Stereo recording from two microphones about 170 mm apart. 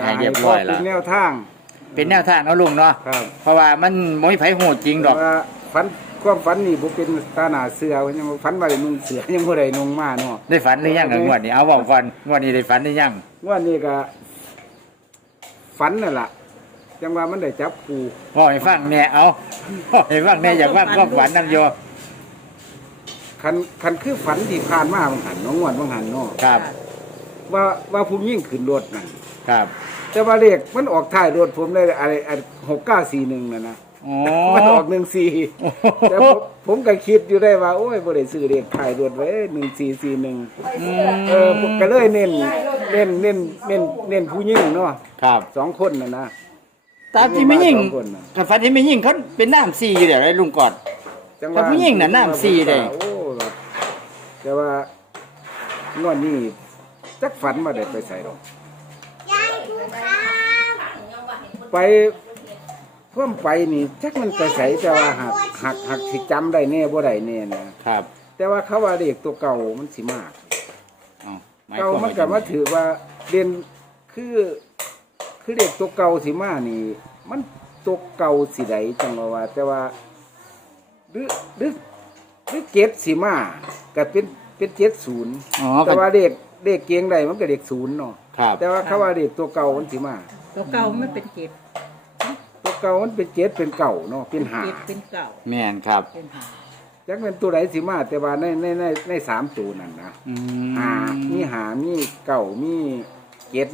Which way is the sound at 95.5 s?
40° right (ahead or behind).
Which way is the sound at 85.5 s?
30° right (ahead or behind).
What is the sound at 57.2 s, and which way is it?
Speech, 5° left (ahead or behind).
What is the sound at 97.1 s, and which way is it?
Speech, 5° left (ahead or behind).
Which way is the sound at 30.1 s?
5° left (ahead or behind).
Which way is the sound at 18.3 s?
60° right (ahead or behind).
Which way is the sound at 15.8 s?
5° left (ahead or behind).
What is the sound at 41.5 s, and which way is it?
A woman's voice, 40° right (ahead or behind).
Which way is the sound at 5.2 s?
5° left (ahead or behind).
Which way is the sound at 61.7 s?
5° left (ahead or behind).